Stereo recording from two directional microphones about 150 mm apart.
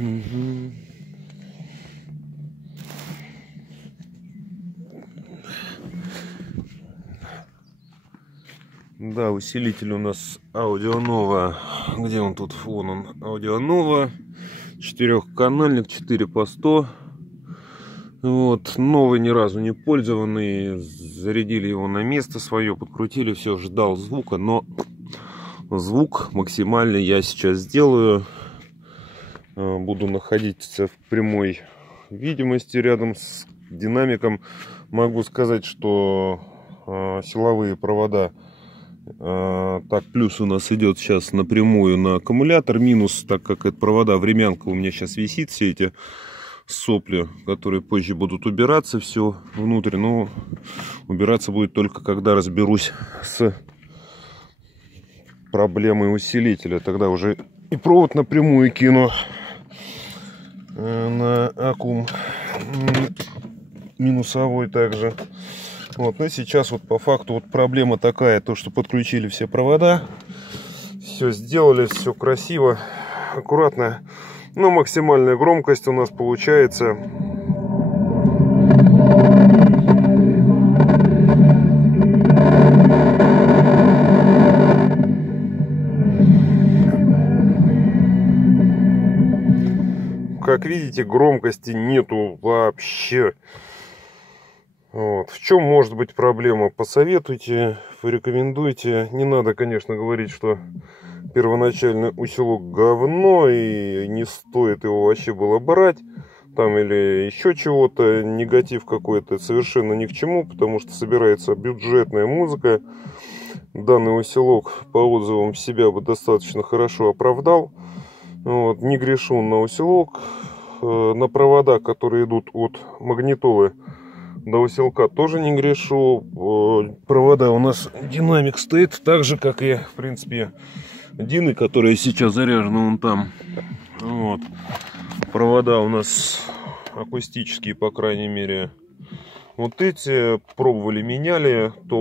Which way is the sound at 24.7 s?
20° right (ahead or behind).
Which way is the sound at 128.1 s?
35° right (ahead or behind).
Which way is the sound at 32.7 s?
10° right (ahead or behind).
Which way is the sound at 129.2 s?
60° right (ahead or behind).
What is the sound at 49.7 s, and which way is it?
Speech, 55° right (ahead or behind).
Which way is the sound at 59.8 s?
50° right (ahead or behind).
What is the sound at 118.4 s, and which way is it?
Speech, 35° right (ahead or behind).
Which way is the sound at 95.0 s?
25° right (ahead or behind).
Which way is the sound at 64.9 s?
50° right (ahead or behind).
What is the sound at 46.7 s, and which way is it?
Speech, 50° right (ahead or behind).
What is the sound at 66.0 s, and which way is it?
Speech, 60° right (ahead or behind).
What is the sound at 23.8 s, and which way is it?
Speech, 45° right (ahead or behind).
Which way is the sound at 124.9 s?
20° right (ahead or behind).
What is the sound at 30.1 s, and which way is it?
Speech, 35° right (ahead or behind).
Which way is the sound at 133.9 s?
45° right (ahead or behind).